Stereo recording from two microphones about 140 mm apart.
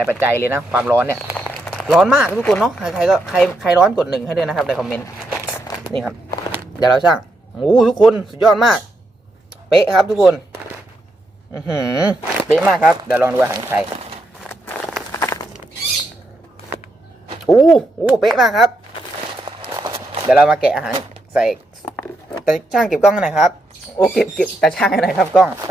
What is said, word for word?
ปัจจัยเลยนะความร้อนเนี่ยร้อนมากทุกคนเนาะใครก็ใครใครร้อนกดหนึ่งให้ด้วยนะครับในคอมเมนต์นี่ครับเดี๋ยวเราช่างโอ้ทุกคนสุดยอดมากเป๊ะครับทุกคนอือหือเป๊ะมากครับเดี๋ยวลองดูหางไข่โอ้โหเป๊ะมากครับเดี๋ยวเรามาแกะอาหารใส่แต่ช่างเก็บกล้องหน่อยครับโอ้เก็บเก็บแต่ช่างให้หน่อยครับกล้อง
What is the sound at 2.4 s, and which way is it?
Speech, 10° left (ahead or behind).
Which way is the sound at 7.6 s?
Centre (ahead or behind).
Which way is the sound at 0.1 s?
15° right (ahead or behind).